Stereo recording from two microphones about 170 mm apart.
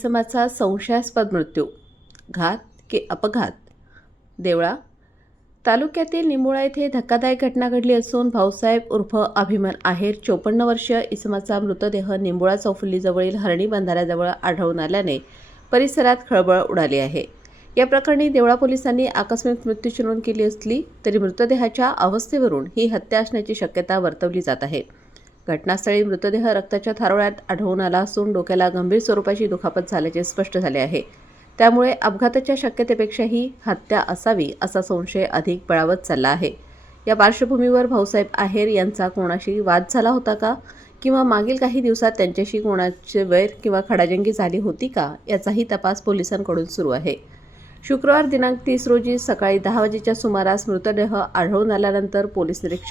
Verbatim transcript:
इसमाचा संशयास्पद मृत्यू, घात की अपघात? देवळा तालुक्यातील निंबोळा येथे धक्कादायक घटना घडली असून भाऊसाहेब उर्फ अभिमान आहेर चोपन्न वर्षीय इसमाचा मृतदेह निंबोळा चौफुलीजवळील हरणी बंधाऱ्याजवळ आढळून आल्याने परिसरात खळबळ उडाली आहे। या प्रकरणी देवळा पोलिसांनी आकस्मिक मृत्यूची नोंद केली असली तरी मृतदेहाच्या अवस्थेवरून ही हत्या असण्याची शक्यता वर्तवली जात आहे। घटनास्थळी मृतदेह रक्ताच्या थारोळ्यात आढळून आला असून डोक्याला गंभीर स्वरूपाची दुखापत झाल्याचे स्पष्ट झाले आहे। त्यामुळे अपघाताच्या शक्यतेपेक्षाही हत्या असावी असा संशय अधिक बळावत चालला आहे। या पार्श्वभूमीवर भाऊसाहेब आहेर यांचा कोणाशी वाद झाला होता का किंवा मागील काही दिवसात त्यांच्याशी कोणाचे वैर किंवा खडाजंगी झाली होती का याचाही तपास पोलिसांकडून सुरू आहे। शुक्रवार दिनांक तीस रोजी सकाळी दहा वाजेच्या सुमारास मृतदेह आढळून आल्यानंतर पोलीस निरीक्षक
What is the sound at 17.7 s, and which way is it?
A woman's voice, 15° right (ahead or behind).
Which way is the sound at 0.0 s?
10° right (ahead or behind).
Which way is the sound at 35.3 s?
15° right (ahead or behind).